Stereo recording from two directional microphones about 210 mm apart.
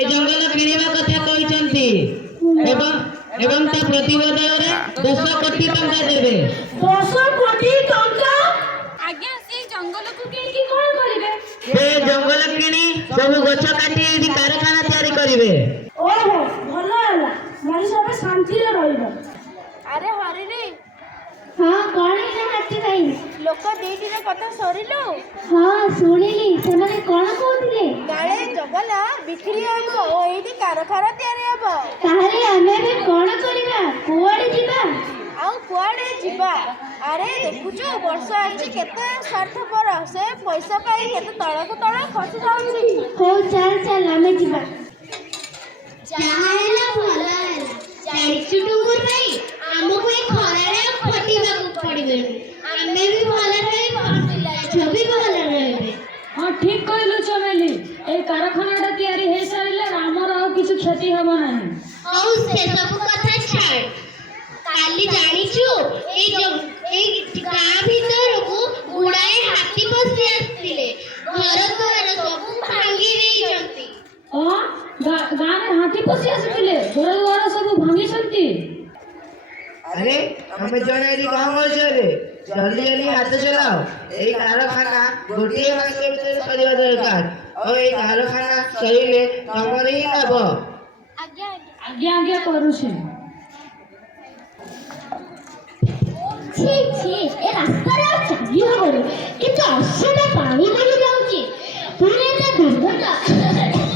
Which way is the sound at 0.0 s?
25° left (ahead or behind).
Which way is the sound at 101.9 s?
20° left (ahead or behind).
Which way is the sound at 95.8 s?
25° left (ahead or behind).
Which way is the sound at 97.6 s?
20° left (ahead or behind).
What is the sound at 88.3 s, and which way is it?
A man's voice, 40° left (ahead or behind).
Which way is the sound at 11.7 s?
10° left (ahead or behind).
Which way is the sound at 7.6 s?
5° left (ahead or behind).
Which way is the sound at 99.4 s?
20° left (ahead or behind).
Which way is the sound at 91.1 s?
10° left (ahead or behind).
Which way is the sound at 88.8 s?
20° left (ahead or behind).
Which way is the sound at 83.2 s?
20° left (ahead or behind).